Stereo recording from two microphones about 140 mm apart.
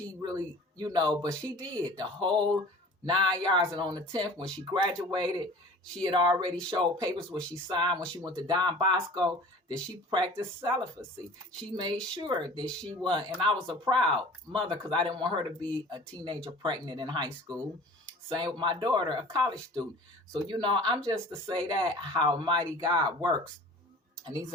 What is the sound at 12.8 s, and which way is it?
Speech, 30° right (ahead or behind).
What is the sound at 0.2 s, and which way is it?
Speech, 30° right (ahead or behind).